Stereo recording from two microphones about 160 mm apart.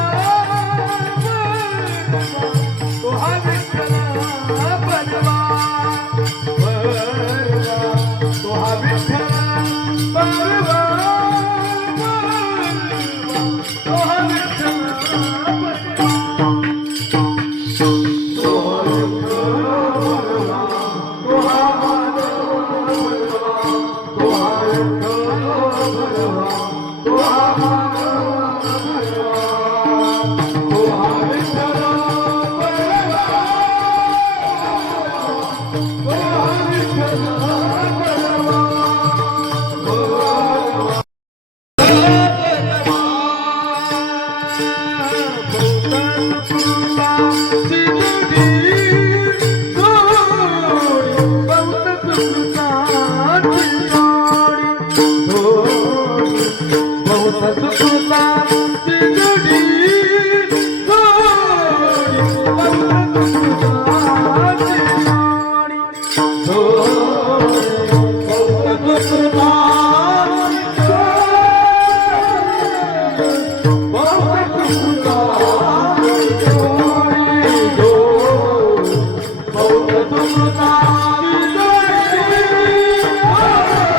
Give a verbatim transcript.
Oh,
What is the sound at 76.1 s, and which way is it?
Music, 30° left (ahead or behind).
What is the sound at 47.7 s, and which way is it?
Music, 35° left (ahead or behind).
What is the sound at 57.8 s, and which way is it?
Music, 30° left (ahead or behind).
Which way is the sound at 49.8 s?
35° left (ahead or behind).